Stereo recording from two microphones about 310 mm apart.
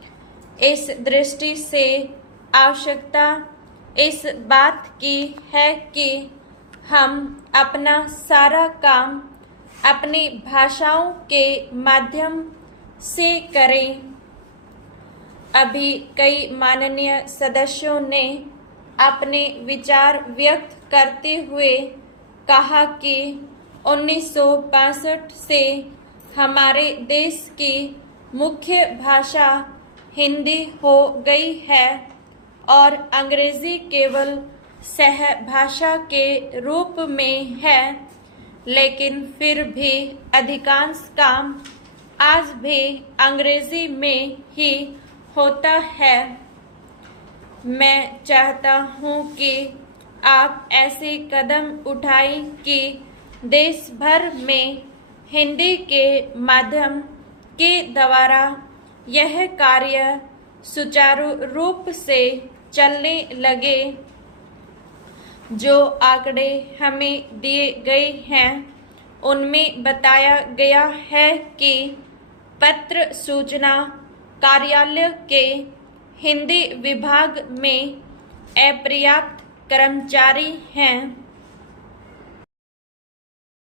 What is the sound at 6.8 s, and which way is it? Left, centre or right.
A woman's voice, centre.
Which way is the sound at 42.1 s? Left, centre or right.
Centre.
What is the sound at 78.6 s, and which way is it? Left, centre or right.
A woman's voice, centre.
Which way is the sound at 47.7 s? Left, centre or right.
Centre.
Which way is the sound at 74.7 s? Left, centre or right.
Centre.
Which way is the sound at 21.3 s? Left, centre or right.
Centre.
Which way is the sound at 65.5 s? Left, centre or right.
Centre.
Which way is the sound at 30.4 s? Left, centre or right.
Centre.